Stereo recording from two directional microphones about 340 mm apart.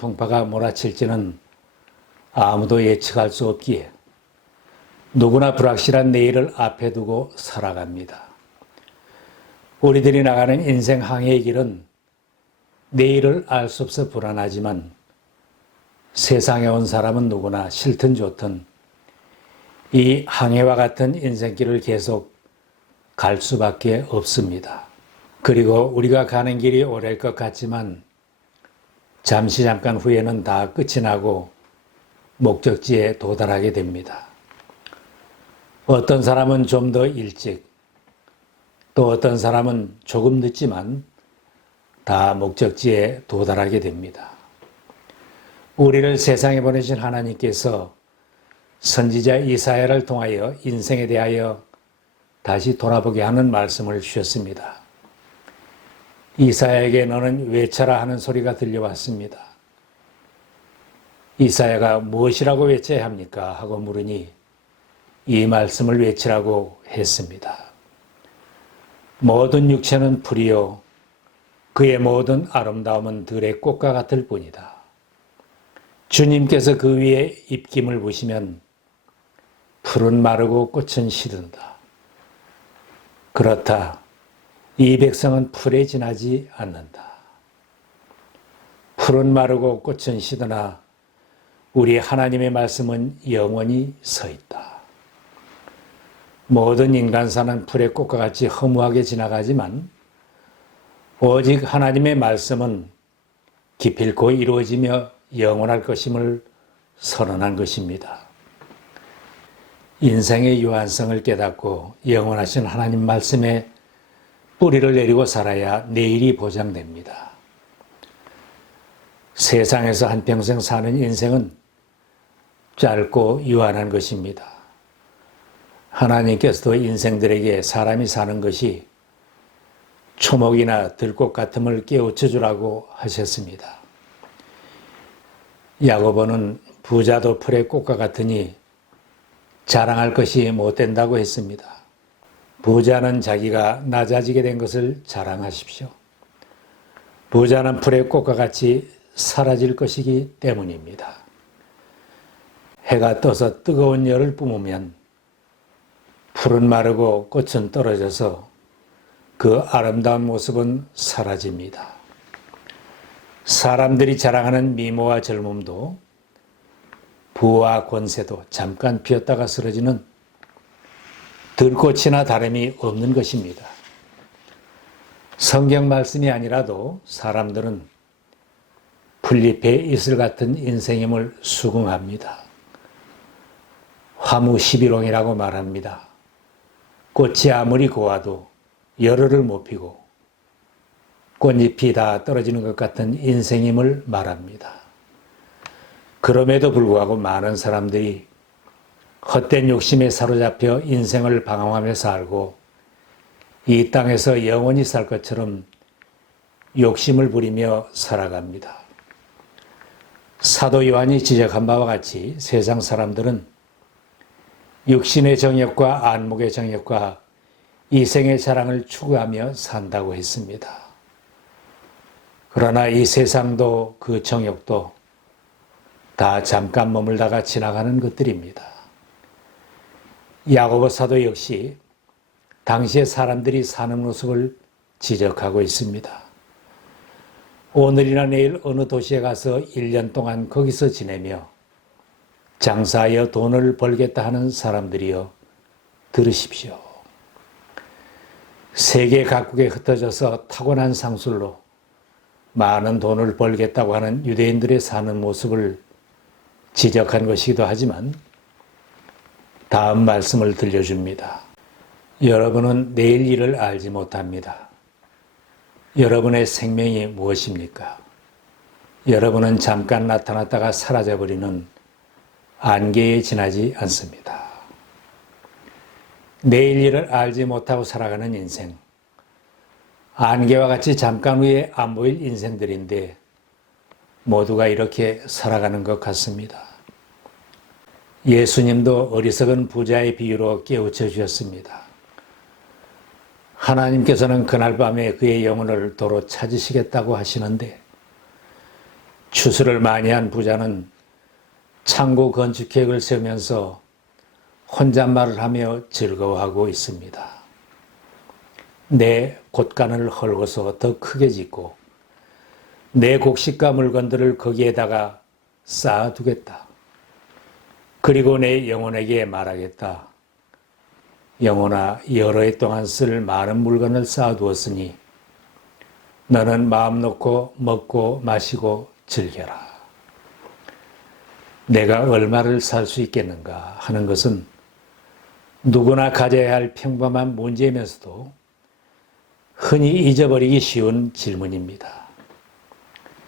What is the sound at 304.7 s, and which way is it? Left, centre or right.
Speech, centre.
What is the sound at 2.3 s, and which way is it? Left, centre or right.
A man's voice, centre.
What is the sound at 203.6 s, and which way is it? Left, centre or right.
Speech, centre.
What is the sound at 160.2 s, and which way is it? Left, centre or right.
Speech, centre.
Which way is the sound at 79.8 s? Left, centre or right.
Centre.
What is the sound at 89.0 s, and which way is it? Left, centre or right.
A man's voice, centre.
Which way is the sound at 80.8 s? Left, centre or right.
Centre.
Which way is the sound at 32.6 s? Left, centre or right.
Centre.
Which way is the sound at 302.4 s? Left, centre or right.
Centre.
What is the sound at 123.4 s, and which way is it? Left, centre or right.
Speech, centre.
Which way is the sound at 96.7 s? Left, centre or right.
Centre.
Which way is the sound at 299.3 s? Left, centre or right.
Centre.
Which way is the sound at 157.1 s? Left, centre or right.
Left.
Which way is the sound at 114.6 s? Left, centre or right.
Centre.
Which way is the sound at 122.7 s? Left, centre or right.
Centre.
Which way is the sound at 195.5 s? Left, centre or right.
Centre.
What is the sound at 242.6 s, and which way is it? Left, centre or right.
Speech, centre.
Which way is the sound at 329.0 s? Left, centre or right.
Centre.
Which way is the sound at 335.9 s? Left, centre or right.
Centre.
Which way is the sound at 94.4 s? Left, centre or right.
Centre.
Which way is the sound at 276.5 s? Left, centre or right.
Centre.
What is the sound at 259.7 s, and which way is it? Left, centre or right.
Speech, centre.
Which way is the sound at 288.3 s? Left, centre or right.
Centre.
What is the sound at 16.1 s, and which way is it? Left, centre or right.
Speech, centre.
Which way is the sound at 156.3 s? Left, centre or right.
Centre.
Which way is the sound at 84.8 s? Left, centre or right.
Centre.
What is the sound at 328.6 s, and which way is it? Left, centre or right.
Speech, left.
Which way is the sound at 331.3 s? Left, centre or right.
Centre.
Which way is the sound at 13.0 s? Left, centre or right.
Centre.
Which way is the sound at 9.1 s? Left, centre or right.
Centre.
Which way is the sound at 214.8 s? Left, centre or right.
Centre.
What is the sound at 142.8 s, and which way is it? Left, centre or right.
Speech, centre.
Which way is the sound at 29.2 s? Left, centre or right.
Centre.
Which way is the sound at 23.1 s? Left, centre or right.
Centre.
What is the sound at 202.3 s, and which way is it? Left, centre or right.
Speech, centre.